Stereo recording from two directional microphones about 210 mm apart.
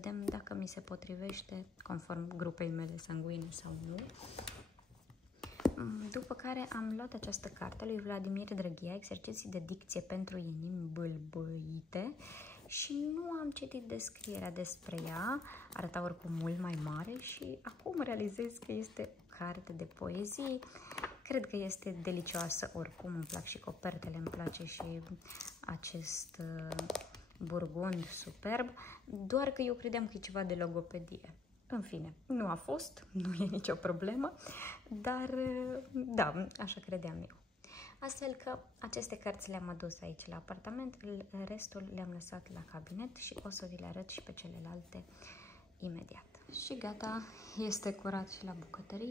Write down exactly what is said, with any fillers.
Vedem dacă mi se potrivește conform grupei mele sanguine sau nu. După care am luat această carte lui Vladimir Drăghea, Exerciții de dicție pentru inimi bâlbâite, și nu am citit descrierea despre ea, arăta oricum mult mai mare și acum realizez că este carte de poezie. Cred că este delicioasă oricum, îmi plac și copertele, îmi place și acest burgund superb, doar că eu credeam că e ceva de logopedie. În fine, nu a fost, nu e nicio problemă, dar da, așa credeam eu. Astfel că aceste cărți le-am adus aici la apartament, restul le-am lăsat la cabinet și o să vi le arăt și pe celelalte imediat. Și gata, este curat și la bucătărie.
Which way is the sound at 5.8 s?
15° left (ahead or behind).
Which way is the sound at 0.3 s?
15° left (ahead or behind).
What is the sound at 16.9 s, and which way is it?
A woman's voice, 10° left (ahead or behind).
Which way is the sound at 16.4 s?
5° left (ahead or behind).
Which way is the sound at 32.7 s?
5° left (ahead or behind).